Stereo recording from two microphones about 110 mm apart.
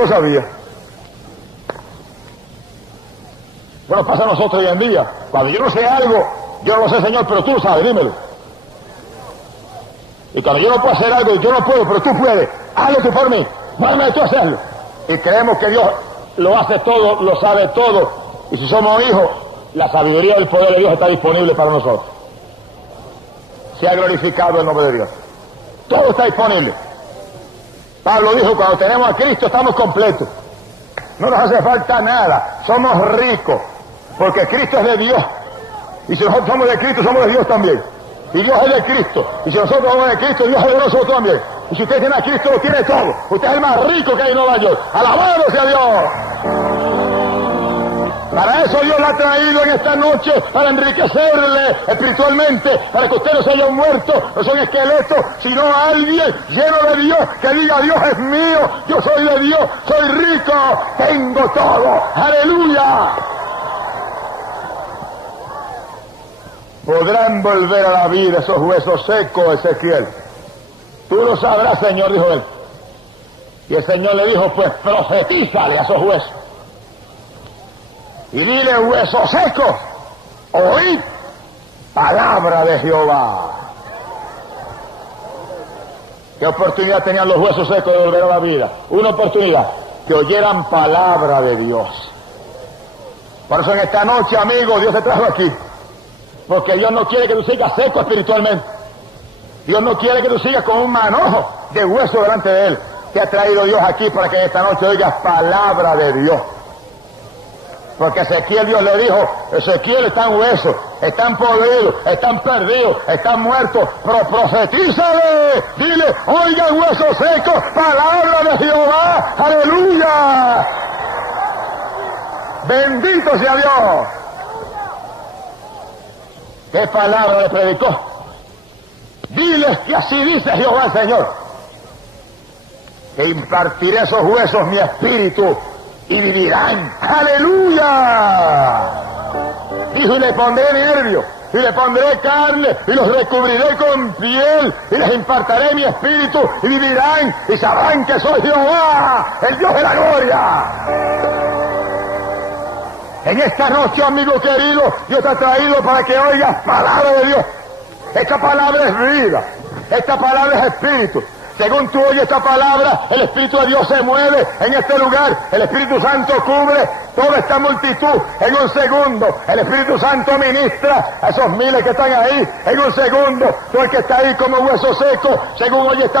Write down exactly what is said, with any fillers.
Lo sabía. Bueno, pasa a nosotros hoy en día. Cuando yo no sé algo, yo no lo sé, Señor, pero tú lo sabes, dímelo. Y cuando yo no puedo hacer algo, yo no puedo, pero tú puedes. Hazlo tú por mí. Mándame tú a hacerlo. Y creemos que Dios lo hace todo, lo sabe todo. Y si somos hijos, la sabiduría del poder de Dios está disponible para nosotros. Sea glorificado el nombre de Dios. Todo está disponible. Pablo dijo, cuando tenemos a Cristo estamos completos. No nos hace falta nada. Somos ricos. Porque Cristo es de Dios. Y si nosotros somos de Cristo, somos de Dios también. Y Dios es de Cristo. Y si nosotros somos de Cristo, Dios es de nosotros también. Y si usted tiene a Cristo, lo tiene todo. Usted es el más rico que hay en Nueva York. ¡Alabado sea Dios! Para eso Dios la ha traído en esta noche, para enriquecerle espiritualmente, para que usted no se haya muerto, no sea un esqueleto, sino alguien lleno de Dios, que diga, Dios es mío, yo soy de Dios, soy rico, tengo todo. ¡Aleluya! Podrán volver a la vida esos huesos secos, Ezequiel. Tú lo sabrás, Señor, dijo él. Y el Señor le dijo, pues profetízale a esos huesos. Y dile, huesos secos, oíd palabra de Jehová. ¿Qué oportunidad tenían los huesos secos de volver a la vida? Una oportunidad, que oyeran palabra de Dios. Por eso en esta noche, amigo, Dios te trajo aquí. Porque Dios no quiere que tú sigas seco espiritualmente. Dios no quiere que tú sigas con un manojo de hueso delante de Él. Te ha traído Dios aquí para que esta noche oigas palabra de Dios. Porque Ezequiel, Dios le dijo, Ezequiel, están huesos, están podridos, están perdidos, están muertos, pero profetízale, dile, oigan huesos secos, palabra de Jehová, aleluya. Bendito sea Dios. ¿Qué palabra le predicó? Diles que así dice Jehová el Señor, que impartiré a esos huesos mi espíritu y vivirán. ¡Aleluya! Dijo, y le pondré nervio, y le pondré carne, y los recubriré con piel, y les impartiré mi espíritu, y vivirán, y sabrán que soy Jehová, el Dios de la gloria. En esta noche, amigo querido, Dios te ha traído para que oigas palabra de Dios. Esta palabra es vida, esta palabra es espíritu. Según tú oyes esta palabra, el Espíritu de Dios se mueve en este lugar. El Espíritu Santo cubre toda esta multitud en un segundo. El Espíritu Santo ministra a esos miles que están ahí en un segundo. Tú el que está ahí como hueso seco, según oyes esta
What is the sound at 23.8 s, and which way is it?
A man's voice, 40° right (ahead or behind).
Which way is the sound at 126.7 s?
40° right (ahead or behind).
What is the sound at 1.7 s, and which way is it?
Walk, 35° right (ahead or behind).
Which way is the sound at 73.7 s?
45° right (ahead or behind).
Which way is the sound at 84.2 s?
35° right (ahead or behind).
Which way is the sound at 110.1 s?
40° right (ahead or behind).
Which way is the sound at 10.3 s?
50° right (ahead or behind).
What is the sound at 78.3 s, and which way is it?
A man's voice, 45° right (ahead or behind).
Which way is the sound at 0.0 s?
30° right (ahead or behind).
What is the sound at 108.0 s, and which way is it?
A man's voice, 35° right (ahead or behind).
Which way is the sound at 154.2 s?
40° right (ahead or behind).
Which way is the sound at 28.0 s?
35° right (ahead or behind).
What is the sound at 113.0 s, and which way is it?
A man's voice, 40° right (ahead or behind).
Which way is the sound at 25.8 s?
45° right (ahead or behind).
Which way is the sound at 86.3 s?
40° right (ahead or behind).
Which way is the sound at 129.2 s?
40° right (ahead or behind).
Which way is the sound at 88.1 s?
45° right (ahead or behind).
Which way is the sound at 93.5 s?
35° right (ahead or behind).